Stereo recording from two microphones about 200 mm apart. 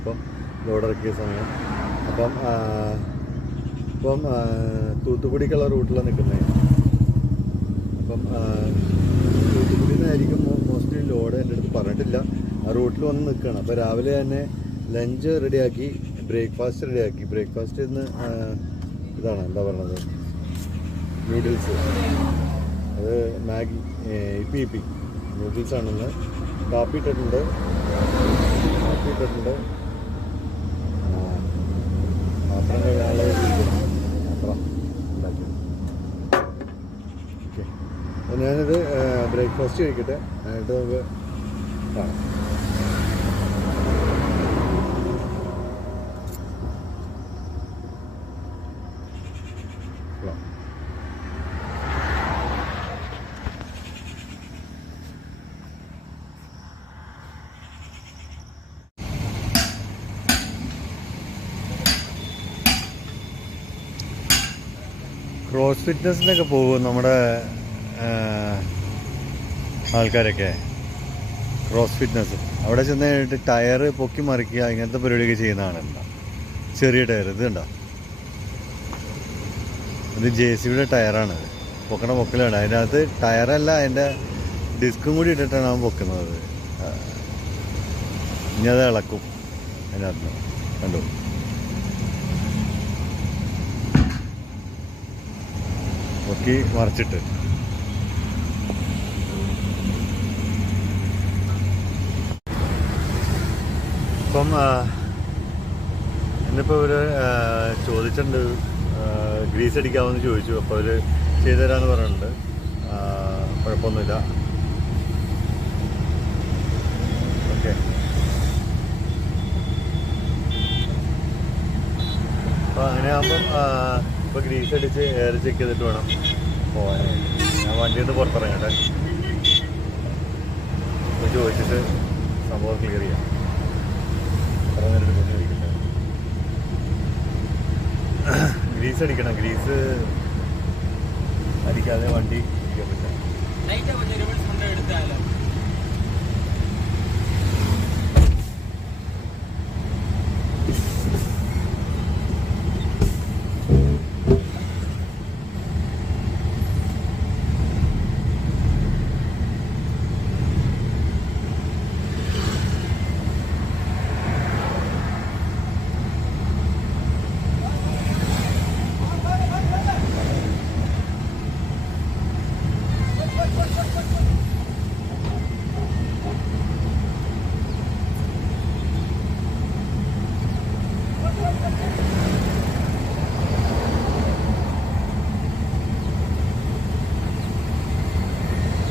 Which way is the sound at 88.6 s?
20° left (ahead or behind).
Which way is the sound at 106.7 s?
Centre (ahead or behind).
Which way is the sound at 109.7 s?
Centre (ahead or behind).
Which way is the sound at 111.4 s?
Centre (ahead or behind).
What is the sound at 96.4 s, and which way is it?
Speech, 15° left (ahead or behind).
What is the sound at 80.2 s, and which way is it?
Speech, 20° left (ahead or behind).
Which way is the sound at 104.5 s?
Centre (ahead or behind).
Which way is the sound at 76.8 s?
15° left (ahead or behind).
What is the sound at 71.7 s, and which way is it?
Speech, 15° left (ahead or behind).